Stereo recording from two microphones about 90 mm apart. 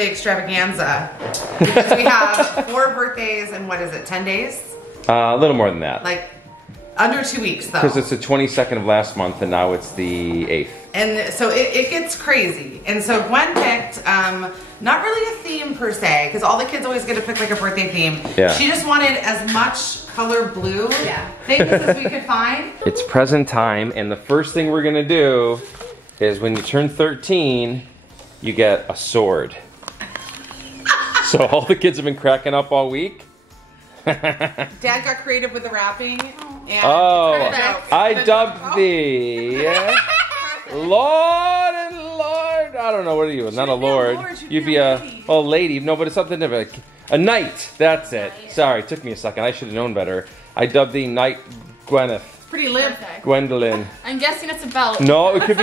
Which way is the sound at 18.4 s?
15° left (ahead or behind).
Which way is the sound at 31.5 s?
10° left (ahead or behind).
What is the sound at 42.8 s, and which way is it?
A man's voice, 10° right (ahead or behind).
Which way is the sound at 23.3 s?
15° left (ahead or behind).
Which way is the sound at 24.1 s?
20° right (ahead or behind).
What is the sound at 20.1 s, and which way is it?
Speech, 15° left (ahead or behind).